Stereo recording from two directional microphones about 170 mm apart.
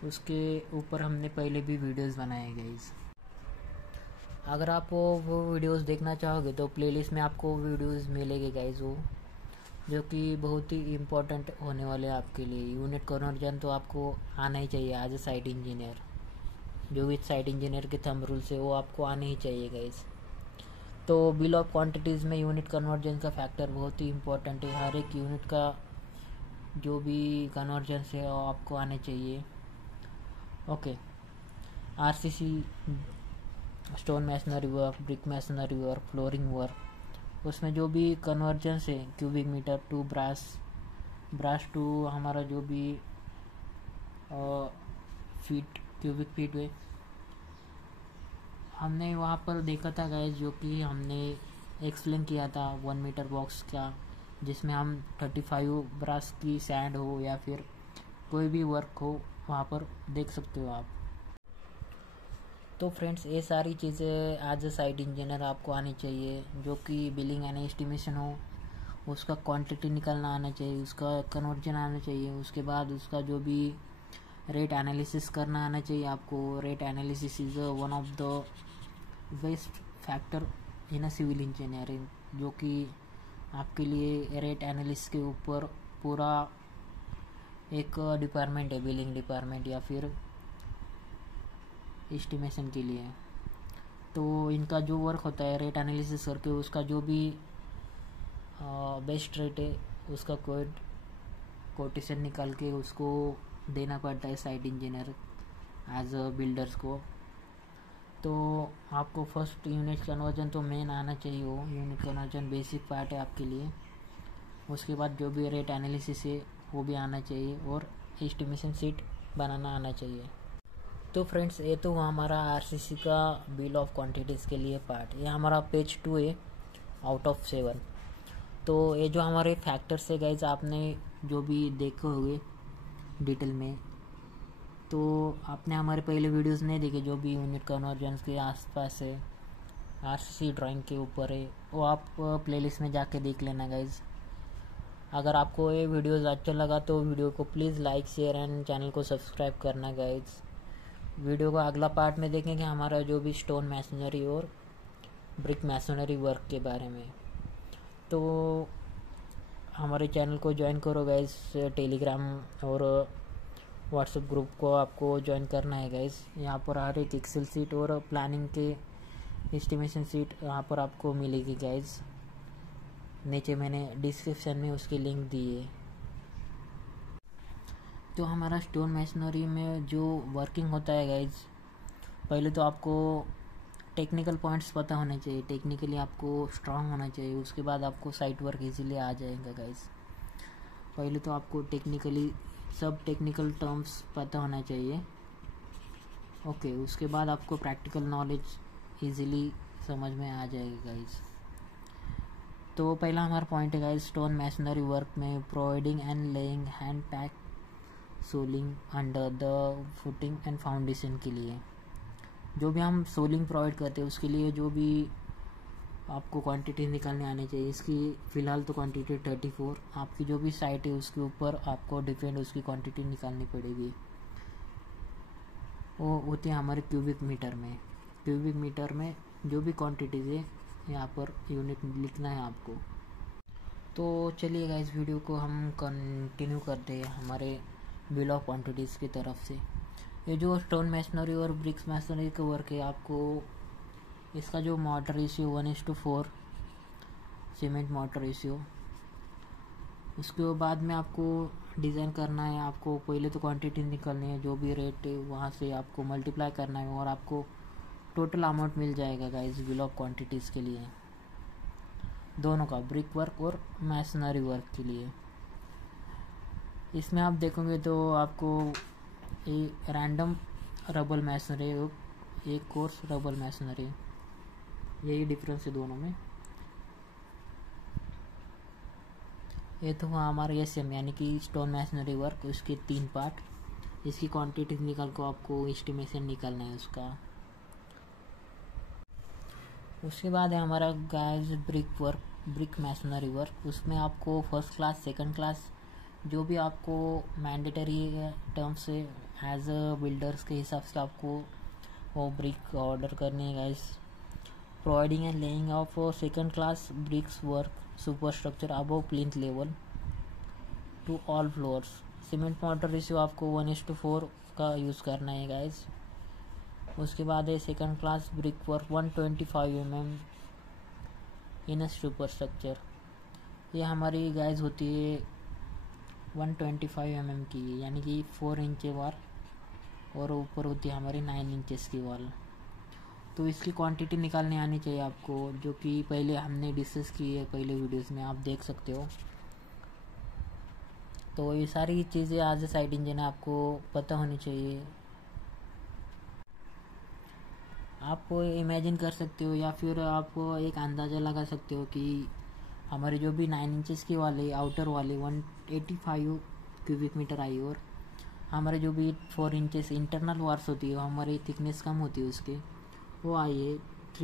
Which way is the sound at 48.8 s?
30° left (ahead or behind).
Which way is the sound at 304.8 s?
30° left (ahead or behind).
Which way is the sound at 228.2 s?
25° left (ahead or behind).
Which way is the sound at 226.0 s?
25° left (ahead or behind).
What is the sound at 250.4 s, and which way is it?
Speech, 25° left (ahead or behind).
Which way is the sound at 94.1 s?
25° left (ahead or behind).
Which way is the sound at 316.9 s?
30° left (ahead or behind).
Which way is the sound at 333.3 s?
25° left (ahead or behind).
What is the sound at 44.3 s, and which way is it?
Speech, 25° left (ahead or behind).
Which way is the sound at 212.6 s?
20° left (ahead or behind).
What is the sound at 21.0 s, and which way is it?
Speech, 35° left (ahead or behind).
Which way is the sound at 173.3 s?
20° left (ahead or behind).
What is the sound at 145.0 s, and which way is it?
Speech, 30° left (ahead or behind).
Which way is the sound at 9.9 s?
35° left (ahead or behind).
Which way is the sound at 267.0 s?
30° left (ahead or behind).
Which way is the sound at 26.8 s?
40° left (ahead or behind).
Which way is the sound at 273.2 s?
25° left (ahead or behind).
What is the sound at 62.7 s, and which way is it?
Speech, 40° left (ahead or behind).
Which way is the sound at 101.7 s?
20° left (ahead or behind).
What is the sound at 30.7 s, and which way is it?
Speech, 30° left (ahead or behind).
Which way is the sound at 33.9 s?
25° left (ahead or behind).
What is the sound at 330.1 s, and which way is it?
Speech, 25° left (ahead or behind).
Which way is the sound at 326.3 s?
30° left (ahead or behind).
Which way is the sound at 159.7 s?
30° left (ahead or behind).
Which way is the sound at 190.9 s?
20° left (ahead or behind).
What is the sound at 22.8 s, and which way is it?
Speech, 35° left (ahead or behind).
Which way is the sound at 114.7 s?
30° left (ahead or behind).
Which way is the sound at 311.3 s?
30° left (ahead or behind).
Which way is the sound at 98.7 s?
35° left (ahead or behind).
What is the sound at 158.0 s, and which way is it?
Speech, 30° left (ahead or behind).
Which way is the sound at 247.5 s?
25° left (ahead or behind).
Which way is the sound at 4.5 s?
45° left (ahead or behind).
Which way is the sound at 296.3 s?
30° left (ahead or behind).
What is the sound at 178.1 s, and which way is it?
Speech, 30° left (ahead or behind).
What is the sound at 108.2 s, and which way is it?
Speech, 30° left (ahead or behind).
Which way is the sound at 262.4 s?
25° left (ahead or behind).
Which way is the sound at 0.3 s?
40° left (ahead or behind).